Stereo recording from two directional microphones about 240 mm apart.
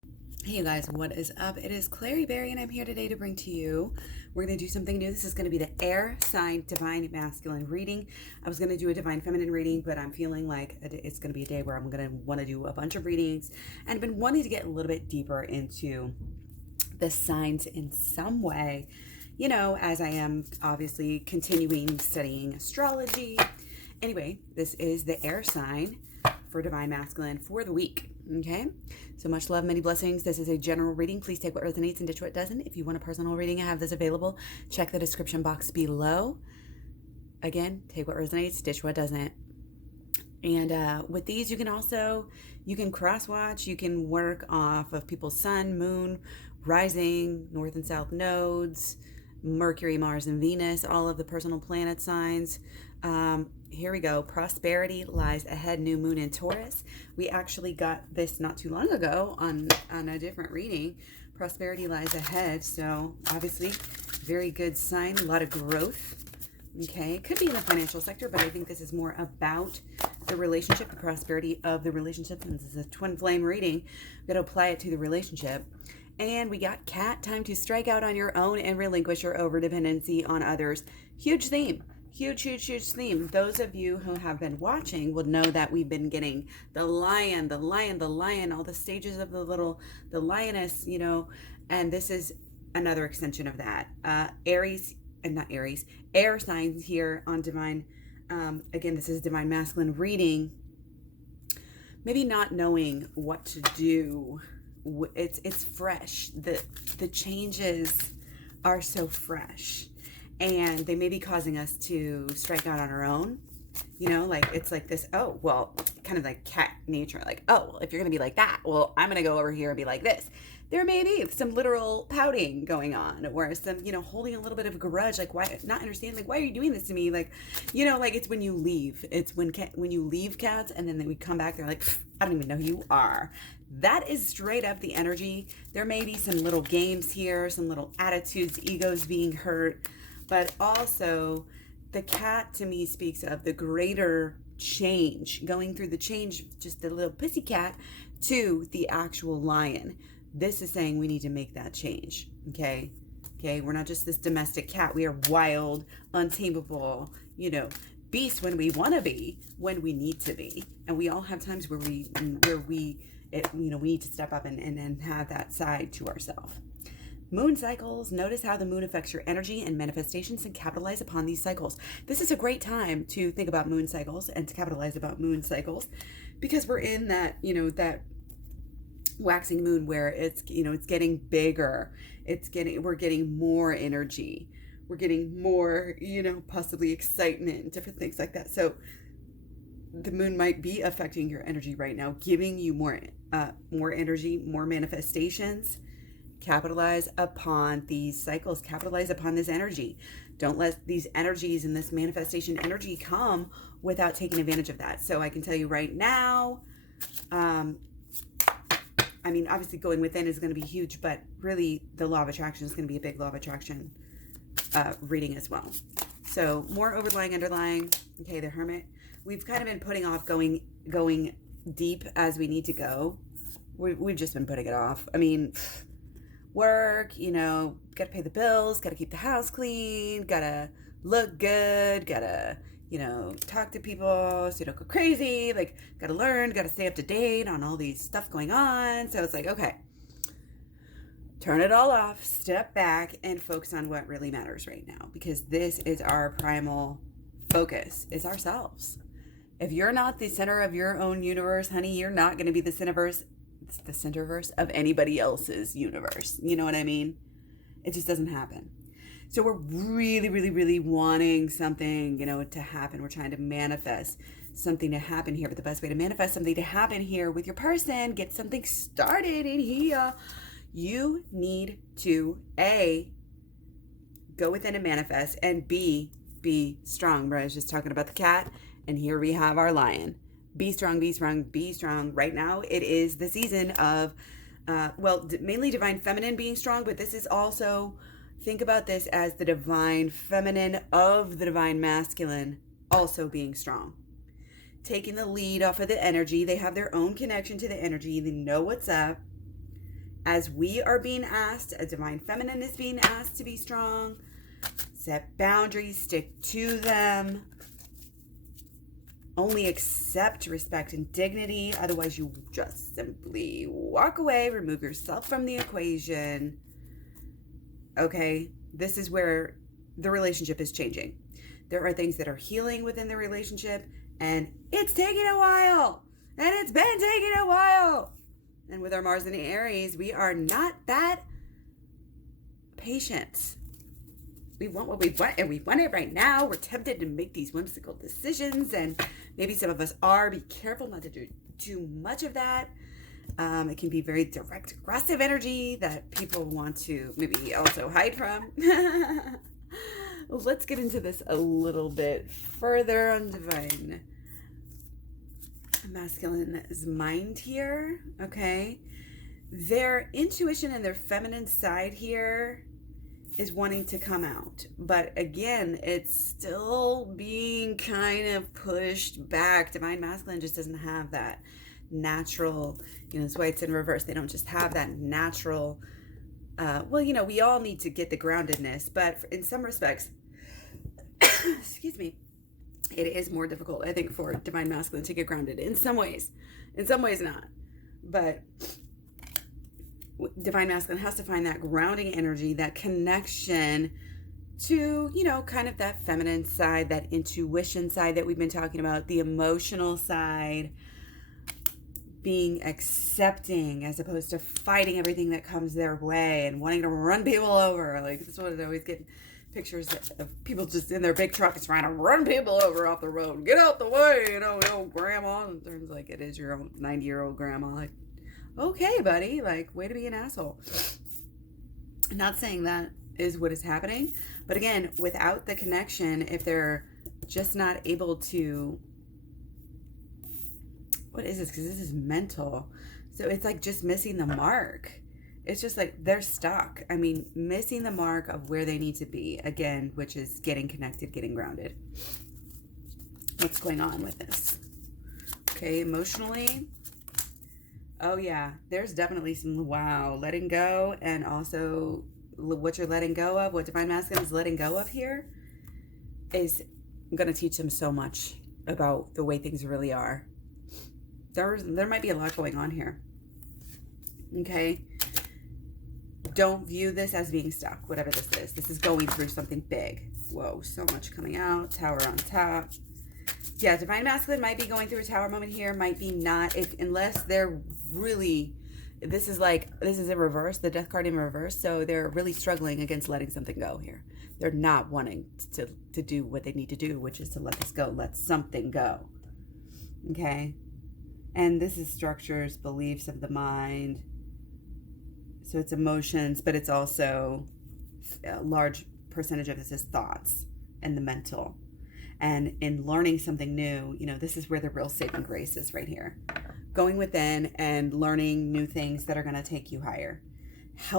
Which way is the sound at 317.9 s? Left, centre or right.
Left.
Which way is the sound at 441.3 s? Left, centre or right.
Left.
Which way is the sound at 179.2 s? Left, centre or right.
Left.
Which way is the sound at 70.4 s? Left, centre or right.
Left.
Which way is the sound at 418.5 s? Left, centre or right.
Left.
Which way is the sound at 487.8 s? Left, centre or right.
Left.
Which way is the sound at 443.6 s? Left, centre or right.
Left.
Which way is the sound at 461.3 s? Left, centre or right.
Left.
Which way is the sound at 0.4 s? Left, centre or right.
Left.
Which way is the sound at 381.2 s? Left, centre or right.
Left.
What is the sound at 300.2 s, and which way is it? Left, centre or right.
Speech, left.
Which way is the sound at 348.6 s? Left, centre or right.
Left.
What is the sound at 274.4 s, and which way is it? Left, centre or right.
A woman's voice, left.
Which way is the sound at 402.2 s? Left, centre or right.
Left.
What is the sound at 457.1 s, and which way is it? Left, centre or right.
Speech, left.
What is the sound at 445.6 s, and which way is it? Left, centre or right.
Speech, left.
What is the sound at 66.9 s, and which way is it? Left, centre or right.
Speech, left.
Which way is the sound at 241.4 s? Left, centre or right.
Left.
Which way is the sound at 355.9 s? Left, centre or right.
Left.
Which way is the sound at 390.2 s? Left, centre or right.
Left.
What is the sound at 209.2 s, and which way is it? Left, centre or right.
Speech, left.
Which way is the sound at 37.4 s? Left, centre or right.
Left.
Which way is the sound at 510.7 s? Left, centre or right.
Left.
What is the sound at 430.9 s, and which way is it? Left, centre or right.
A woman's voice, left.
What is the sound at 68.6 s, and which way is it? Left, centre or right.
Speech, left.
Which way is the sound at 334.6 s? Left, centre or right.
Left.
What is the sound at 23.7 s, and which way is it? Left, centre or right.
A woman's voice, left.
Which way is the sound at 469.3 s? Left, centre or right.
Left.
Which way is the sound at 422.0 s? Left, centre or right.
Left.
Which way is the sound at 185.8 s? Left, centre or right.
Left.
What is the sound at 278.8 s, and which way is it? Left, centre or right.
Speech, left.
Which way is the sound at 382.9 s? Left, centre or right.
Left.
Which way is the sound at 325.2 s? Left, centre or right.
Left.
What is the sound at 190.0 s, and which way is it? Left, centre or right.
Speech, left.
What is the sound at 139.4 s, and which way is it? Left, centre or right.
Speech, left.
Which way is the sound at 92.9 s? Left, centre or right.
Left.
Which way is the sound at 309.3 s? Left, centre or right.
Left.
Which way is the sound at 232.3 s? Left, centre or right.
Left.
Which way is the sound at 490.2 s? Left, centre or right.
Left.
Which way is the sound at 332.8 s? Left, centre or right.
Left.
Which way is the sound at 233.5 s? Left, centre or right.
Left.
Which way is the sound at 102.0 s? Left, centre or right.
Left.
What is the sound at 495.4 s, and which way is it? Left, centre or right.
Speech, left.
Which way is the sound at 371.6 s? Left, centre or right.
Left.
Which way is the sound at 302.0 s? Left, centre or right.
Left.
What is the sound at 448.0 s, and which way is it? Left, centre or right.
Speech, left.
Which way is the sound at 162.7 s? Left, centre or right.
Left.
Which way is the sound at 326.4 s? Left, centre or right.
Left.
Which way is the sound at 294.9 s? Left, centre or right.
Left.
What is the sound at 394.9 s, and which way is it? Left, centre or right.
Speech, left.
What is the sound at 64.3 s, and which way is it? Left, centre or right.
Speech, left.